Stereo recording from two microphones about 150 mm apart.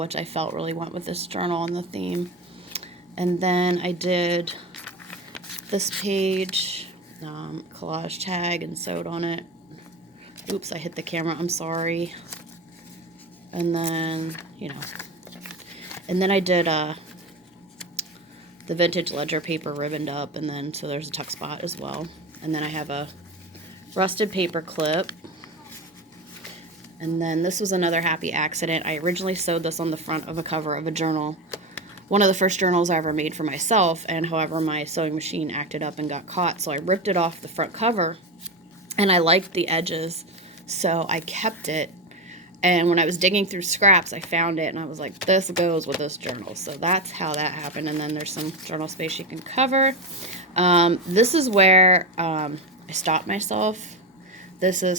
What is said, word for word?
which I felt really went with this journal and the theme. And then I did this page, um, collage tag, and sewed on it. Oops, I hit the camera, I'm sorry. And then, you know, and then I did uh, the vintage ledger paper ribboned up, and then, so there's a tuck spot as well. And then I have a rusted paper clip. And then this was another happy accident. I originally sewed this on the front of a cover of a journal. One of the first journals I ever made for myself, and however my sewing machine acted up and got caught, so I ripped it off the front cover, and I liked the edges, so I kept it. And when I was digging through scraps, I found it, and I was like, this goes with this journal. So that's how that happened. And then there's some journal space you can cover. Um, this is where um, I stopped myself. This is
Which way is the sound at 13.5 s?
50° right (ahead or behind).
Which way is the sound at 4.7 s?
5° left (ahead or behind).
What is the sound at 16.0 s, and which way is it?
Speech, 45° right (ahead or behind).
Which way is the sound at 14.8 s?
15° left (ahead or behind).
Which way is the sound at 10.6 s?
45° right (ahead or behind).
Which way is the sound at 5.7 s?
45° right (ahead or behind).